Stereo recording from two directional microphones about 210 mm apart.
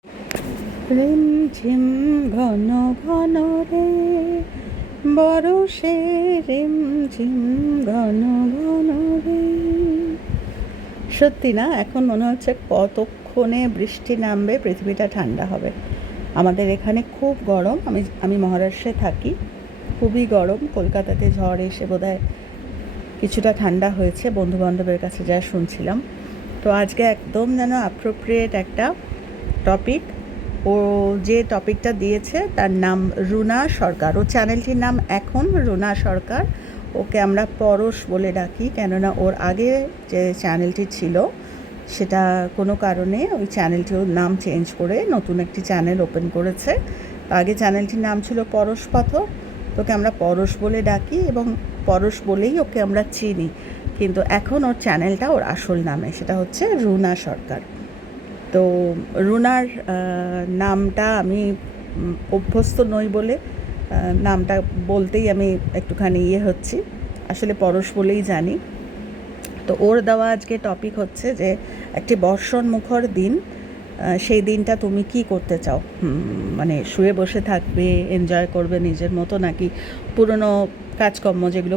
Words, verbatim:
রিমঝিম ঘন ঘন রে বরষে, রিমঝিম ঘন ঘন রে। সত্যি না, এখন মনে হচ্ছে কতক্ষণে বৃষ্টি নামবে, পৃথিবীটা ঠান্ডা হবে। আমাদের এখানে খুব গরম, আমি আমি মহারাষ্ট্রে থাকি, খুবই গরম। কলকাতাতে ঝড় এসে বোধহয় কিছুটা ঠান্ডা হয়েছে, বন্ধুবান্ধবের কাছে যা শুনছিলাম। তো আজকে একদম যেন অ্যাপ্রোপ্রিয়েট একটা টপিক। ও যে টপিকটা দিয়েছে তার নাম রুনা সরকার, ও চ্যানেলটির নাম এখন রুনা সরকার। ওকে আমরা পরশ বলে ডাকি, কেননা ওর আগে যে চ্যানেলটি ছিল সেটা কোনো কারণে ওই চ্যানেলটির নাম চেঞ্জ করে নতুন একটি চ্যানেল ওপেন করেছে। আগে চ্যানেলটির নাম ছিল পরশ পাথর, তোকে আমরা পরশ বলে ডাকি এবং পরশ বলেই ওকে আমরা চিনি। কিন্তু এখন ওর চ্যানেলটা ওর আসল নামে, সেটা হচ্ছে রুনা সরকার। তো রুনার নামটা আমি অভ্যস্ত নই বলে নামটা বলতেই আমি একটুখানি ইয়ে হচ্ছি, আসলে পরশ বলেই জানি। তো ওর দেওয়া আজকে টপিক হচ্ছে যে একটি বর্ষণ মুখর দিন, সেই দিনটা তুমি কি করতে চাও? মানে শুয়ে বসে থাকবে, এনজয় করবে নিজের মতো, নাকি পুরনো কাজকর্ম যেগুলো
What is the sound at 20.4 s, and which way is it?
Speech, 20° right (ahead or behind).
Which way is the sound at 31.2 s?
5° right (ahead or behind).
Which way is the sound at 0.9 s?
15° right (ahead or behind).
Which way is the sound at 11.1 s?
15° right (ahead or behind).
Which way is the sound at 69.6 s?
5° right (ahead or behind).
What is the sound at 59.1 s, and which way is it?
A woman's voice, 10° right (ahead or behind).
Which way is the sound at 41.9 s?
15° right (ahead or behind).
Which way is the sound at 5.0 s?
15° right (ahead or behind).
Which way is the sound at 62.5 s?
10° right (ahead or behind).